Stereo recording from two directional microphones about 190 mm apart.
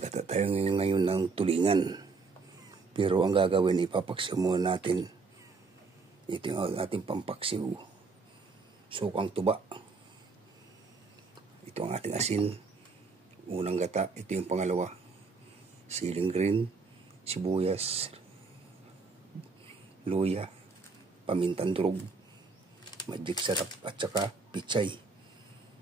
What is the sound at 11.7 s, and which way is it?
Speech, 35° right (ahead or behind).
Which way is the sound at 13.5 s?
30° right (ahead or behind).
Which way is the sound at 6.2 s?
25° right (ahead or behind).